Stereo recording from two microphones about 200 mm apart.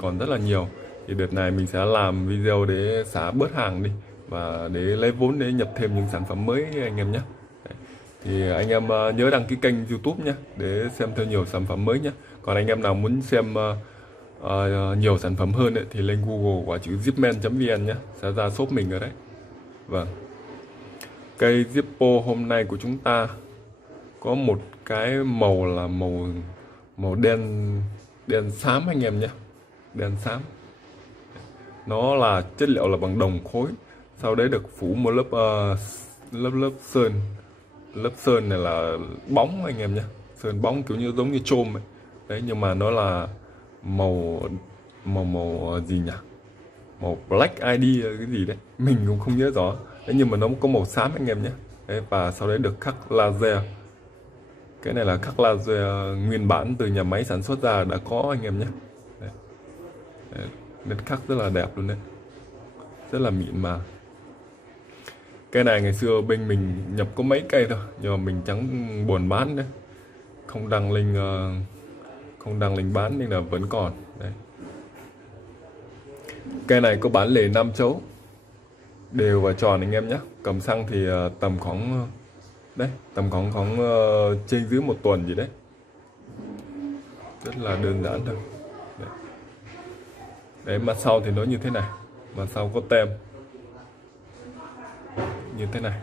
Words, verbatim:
còn rất là nhiều. Thì đợt này mình sẽ làm video để xả bớt hàng đi và để lấy vốn để nhập thêm những sản phẩm mới anh em nhé. Thì anh em nhớ đăng ký kênh YouTube nhé để xem thêm nhiều sản phẩm mới nhé. Còn anh em nào muốn xem uh, uh, nhiều sản phẩm hơn ấy, thì lên Google quả chữ zipman chấm vn nhé, sẽ ra shop mình ở đấy. Vâng. Cây Zippo hôm nay của chúng ta có một cái màu là màu màu đen đen xám anh em nhé, đen xám. Nó là chất liệu là bằng đồng khối, sau đấy được phủ một lớp uh, lớp lớp sơn. Lớp sơn này là bóng anh em nhé, sơn bóng kiểu như giống như chôm ấy. Đấy, nhưng mà nó là màu màu màu gì nhỉ, màu Black i đê cái gì đấy mình cũng không nhớ rõ. Đấy, nhưng mà nó có màu xám anh em nhé. Đấy, và sau đấy được khắc laser. Cái này là khắc laser nguyên bản từ nhà máy sản xuất ra đã có anh em nhé. Đấy. Đấy, nét khắc rất là đẹp luôn đấy, rất là mịn mà. Cái này ngày xưa bên mình nhập có mấy cây thôi, nhưng mà mình chẳng buồn bán đấy, không đăng lên không đăng lên bán nên là vẫn còn đấy. Cây này có bán lề năm chấu đều và tròn anh em nhé. Cầm xăng thì tầm khoảng đấy, tầm khoảng khoảng trên dưới một tuần gì đấy, rất là đơn giản thôi. Đấy, đấy mặt sau thì nó như thế này, mặt sau có tem như thế này.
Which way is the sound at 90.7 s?
10° left (ahead or behind).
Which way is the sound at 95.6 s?
10° left (ahead or behind).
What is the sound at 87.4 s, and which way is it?
Speech, 10° left (ahead or behind).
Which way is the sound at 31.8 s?
10° left (ahead or behind).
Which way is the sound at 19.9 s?
10° left (ahead or behind).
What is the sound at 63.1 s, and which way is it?
A man's voice, 10° left (ahead or behind).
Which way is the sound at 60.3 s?
10° left (ahead or behind).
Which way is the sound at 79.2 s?
15° left (ahead or behind).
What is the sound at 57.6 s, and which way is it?
A man's voice, 15° left (ahead or behind).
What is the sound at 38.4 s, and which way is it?
Speech, 10° left (ahead or behind).